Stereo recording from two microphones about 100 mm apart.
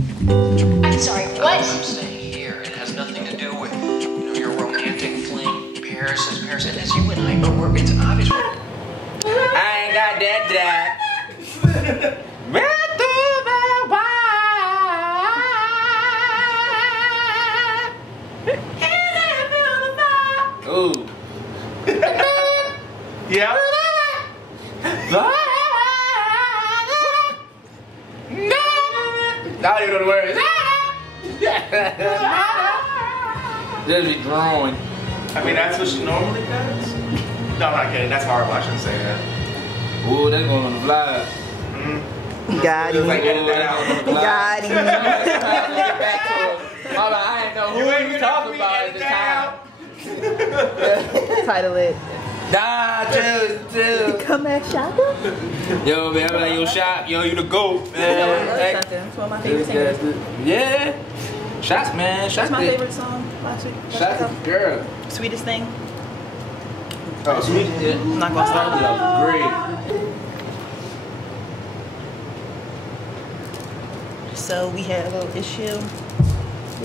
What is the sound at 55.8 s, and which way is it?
Speech, 25° left (ahead or behind).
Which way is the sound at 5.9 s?
Centre (ahead or behind).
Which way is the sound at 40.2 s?
30° right (ahead or behind).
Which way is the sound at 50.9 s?
45° right (ahead or behind).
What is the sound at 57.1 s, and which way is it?
A man's voice, 10° left (ahead or behind).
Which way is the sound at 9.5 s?
Centre (ahead or behind).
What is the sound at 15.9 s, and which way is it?
Music, 5° right (ahead or behind).